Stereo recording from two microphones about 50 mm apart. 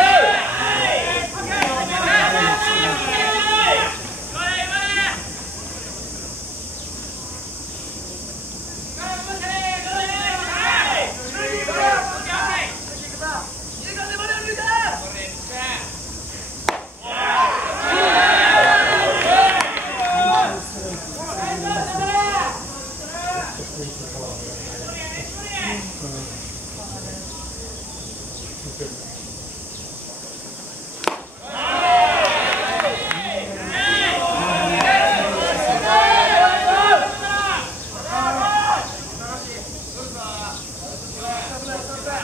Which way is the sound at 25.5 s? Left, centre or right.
Right.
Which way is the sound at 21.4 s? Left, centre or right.
Right.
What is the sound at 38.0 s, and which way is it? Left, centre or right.
Chicken, right.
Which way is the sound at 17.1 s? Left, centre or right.
Right.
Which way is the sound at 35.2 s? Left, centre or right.
Right.